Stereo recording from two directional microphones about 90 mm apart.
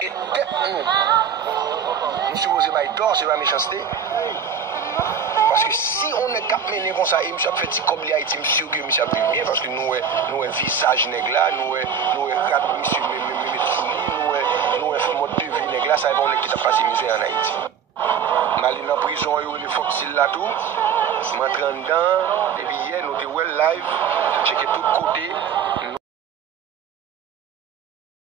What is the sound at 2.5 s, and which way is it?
Speech, 50° right (ahead or behind).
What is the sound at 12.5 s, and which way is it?
Speech, 20° left (ahead or behind).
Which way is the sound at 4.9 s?
30° left (ahead or behind).